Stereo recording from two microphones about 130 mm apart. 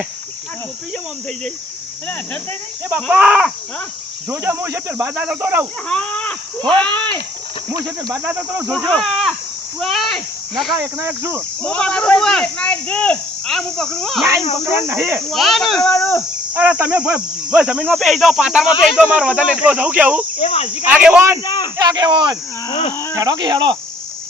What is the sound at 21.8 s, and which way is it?
Speech, 30° right (ahead or behind).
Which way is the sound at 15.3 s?
Centre (ahead or behind).